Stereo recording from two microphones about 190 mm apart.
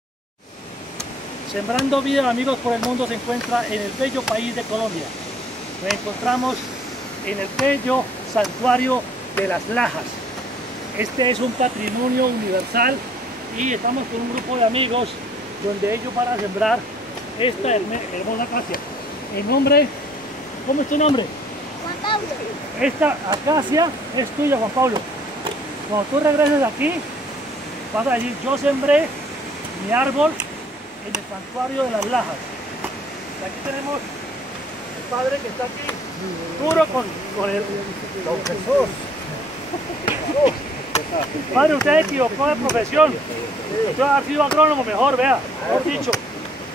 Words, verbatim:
Sembrando Vida, amigos por el mundo, se encuentra en el bello país de Colombia. Nos encontramos en el bello santuario de Las Lajas. Este es un patrimonio universal y estamos con un grupo de amigos donde ellos van a sembrar esta hermosa acacia. En nombre, ¿cómo es tu nombre? Juan Pablo. Esta acacia es tuya, Juan Pablo. Cuando tú regreses aquí, vas a decir, yo sembré mi árbol en el santuario de Las Lajas. Y aquí tenemos el padre que está aquí, duro con, con el Don Jesús. Padre, usted se equivocó de profesión. Usted ha sido agrónomo mejor, vea, mejor dicho.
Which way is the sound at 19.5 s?
55° left (ahead or behind).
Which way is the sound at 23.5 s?
20° right (ahead or behind).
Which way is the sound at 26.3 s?
10° right (ahead or behind).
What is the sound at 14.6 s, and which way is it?
Speech, 30° right (ahead or behind).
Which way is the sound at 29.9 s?
10° right (ahead or behind).